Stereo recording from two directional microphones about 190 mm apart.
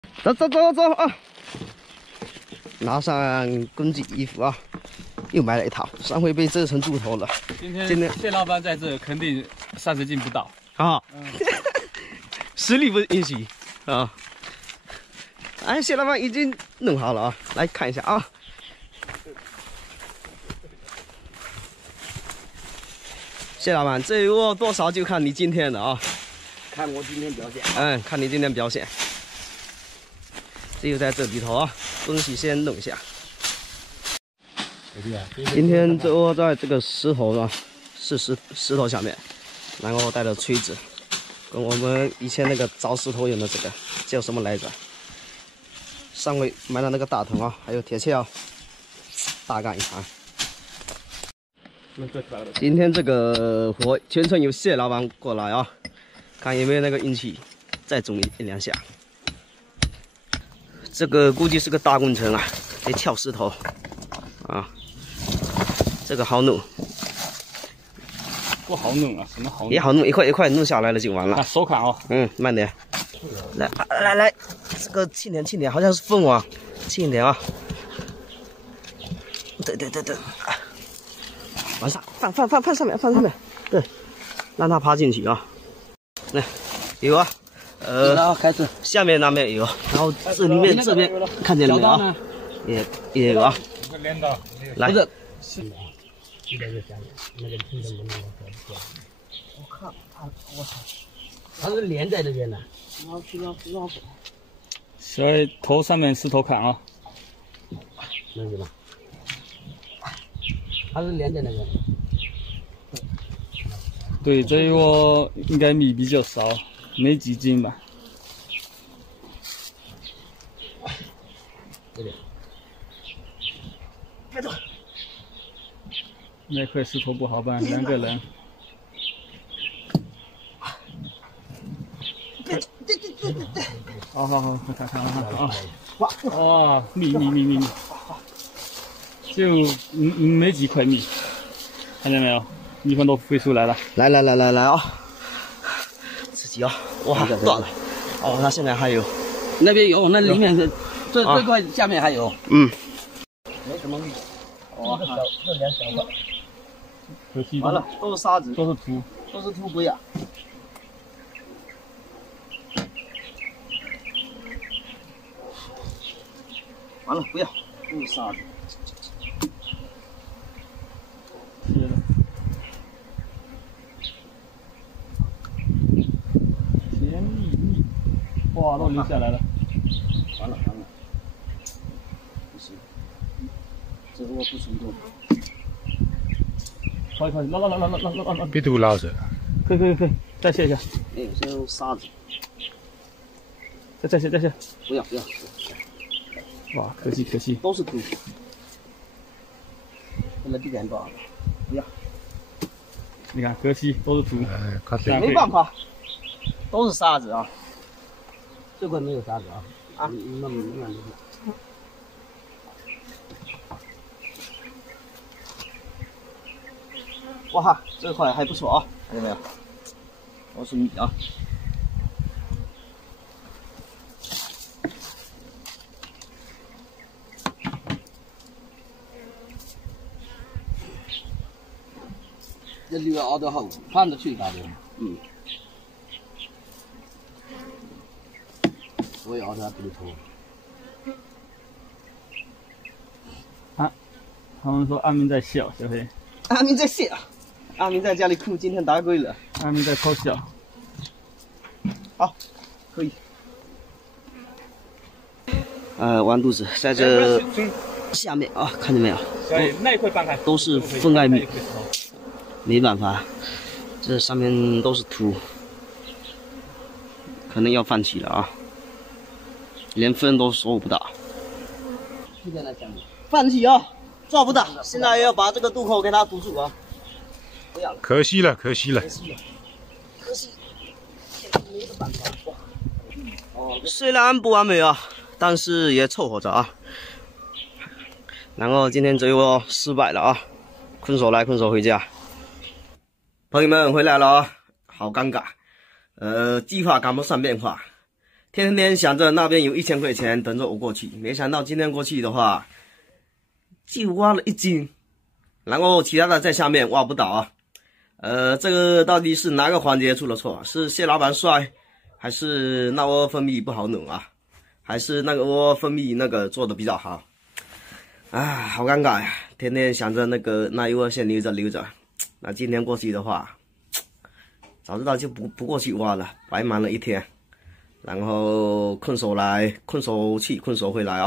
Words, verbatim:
走走走走啊！拿上公鸡衣服啊，又买了一套，上回被蛰成猪头了。今天今天谢老板在这肯定三十斤不到啊，嗯、实力不允许啊。哎，谢老板已经弄好了啊，来看一下啊。谢老板，这一窝多少就看你今天的啊。看我今天表现。嗯，看你今天表现。只有在这里头啊，东西先弄一下。今天这窝在这个石头呢，是石石头下面，然后带着锤子，跟我们以前那个凿石头用的这个叫什么来着？上回买了那个大桶啊，还有铁锹，大干一盘。今天这个活全程由谢老板过来啊，看有没有那个运气，再中一两下。这个估计是个大工程啊，得撬石头啊，这个好弄，不好弄啊？什么好弄？也好弄，一块一块弄下来了就完了。啊、手砍哦，嗯，慢点，来来来，这个轻点轻点，好像是凤凰，轻一点啊。对对对对，往上放放放放上面放上面，对，让它爬进去啊。来，有啊。呃，开始，下面那边有，然后这里面这边看见了没有？也也有啊。来，我靠，它我操，它是连在这边的。在头上面石头砍啊。那什么？它是连在那边。对，这一窝应该米比较少。没几斤吧？这里，别动。那块石头不好办，两个人。别动！对对对对对。好好好，看看看看啊！哇哇，米米米米，就嗯嗯没几块米，看见没有？米粉都飞出来了。来来来来来啊！自己啊！哇，断了！哦，那现在还有，那边有，那里面是这这块下面还有。嗯。没什么米。哇，这小这两小块。可惜。完了，都是沙子，都是土，都是土龟啊。完了，不要，都是沙子。是的。 甜蜜，哇，都流下来了。完了完了，不行，这握不成功。可以可以，捞捞捞捞捞捞捞捞，别都捞着。可以可以可以，再卸一下。哎，我先用沙子。再再卸再卸。不要不要。哇，可惜可惜，都是土。那地点多少了？不要。你看，可惜都是土。哎，没办法，都是沙子啊。这块没有沙子啊。啊，那么那么。哇，这块还不错啊，看见没有？都是米啊。这里面熬得好，看得去打的，嗯。我也熬得不头。啊，他们说阿明在笑，小黑。阿明在笑，阿明在家里哭，今天打鬼了。阿明在偷笑。好，可以。呃，完肚子，在这下面啊，看见没有？那一块半开都是分爱米。没办法，这上面都是土，可能要放弃了啊，连分都收不到。放弃啊，抓不到，现在要把这个渡口给它堵住啊！不要了，可惜了，可惜了，可惜了，可惜，没个办法。哦，虽然不完美啊，但是也凑合着啊。然后今天这一窝失败了啊，困手来困手回家。朋友们回来了啊，好尴尬，呃，计划赶不上变化，天天想着那边有一千块钱等着我过去，没想到今天过去的话，就挖了一斤，然后其他的在下面挖不到啊，呃，这个到底是哪个环节出了错？是谢老板帅，还是那窝分泌不好弄啊？还是那个窝分泌那个做的比较好？啊，好尴尬呀！天天想着那个那一窝先留着留着。那今天过去的话，早知道就不不过去挖了，白忙了一天，然后困手来，困手去，困手回来啊。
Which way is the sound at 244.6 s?
40° left (ahead or behind).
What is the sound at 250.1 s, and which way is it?
Speech, 45° left (ahead or behind).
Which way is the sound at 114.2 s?
55° left (ahead or behind).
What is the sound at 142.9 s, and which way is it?
Speech, 30° left (ahead or behind).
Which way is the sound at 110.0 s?
Centre (ahead or behind).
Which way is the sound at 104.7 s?
50° left (ahead or behind).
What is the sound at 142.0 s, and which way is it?
Speech, 50° left (ahead or behind).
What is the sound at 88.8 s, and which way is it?
Speech, 5° left (ahead or behind).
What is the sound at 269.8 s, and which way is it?
Speech, 5° left (ahead or behind).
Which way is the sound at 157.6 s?
5° left (ahead or behind).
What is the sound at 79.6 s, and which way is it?
Speech, centre (ahead or behind).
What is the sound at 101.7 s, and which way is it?
Speech, 10° right (ahead or behind).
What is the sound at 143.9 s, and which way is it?
A man's voice, 40° left (ahead or behind).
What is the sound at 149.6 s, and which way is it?
Speech, 50° right (ahead or behind).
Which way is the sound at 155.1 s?
10° right (ahead or behind).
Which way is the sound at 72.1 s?
5° left (ahead or behind).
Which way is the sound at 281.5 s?
Centre (ahead or behind).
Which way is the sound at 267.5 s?
5° left (ahead or behind).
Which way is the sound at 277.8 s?
Centre (ahead or behind).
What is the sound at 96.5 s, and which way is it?
Speech, 5° right (ahead or behind).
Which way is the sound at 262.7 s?
Centre (ahead or behind).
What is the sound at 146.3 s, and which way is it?
Speech, 5° left (ahead or behind).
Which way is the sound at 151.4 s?
10° right (ahead or behind).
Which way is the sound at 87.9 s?
Centre (ahead or behind).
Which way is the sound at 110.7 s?
10° right (ahead or behind).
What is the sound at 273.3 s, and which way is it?
Speech, 5° left (ahead or behind).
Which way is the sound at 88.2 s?
25° right (ahead or behind).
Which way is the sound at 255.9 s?
5° left (ahead or behind).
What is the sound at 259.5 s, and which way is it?
Speech, 15° left (ahead or behind).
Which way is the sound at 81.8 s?
10° right (ahead or behind).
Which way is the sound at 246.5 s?
Centre (ahead or behind).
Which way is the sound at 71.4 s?
30° right (ahead or behind).